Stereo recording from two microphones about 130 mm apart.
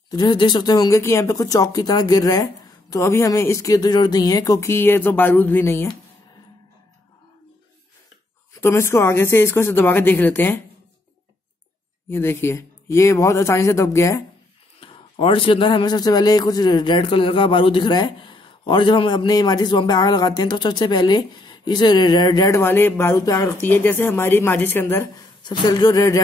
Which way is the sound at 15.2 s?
45° left (ahead or behind).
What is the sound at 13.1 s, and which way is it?
Speech, 20° left (ahead or behind).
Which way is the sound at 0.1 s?
35° left (ahead or behind).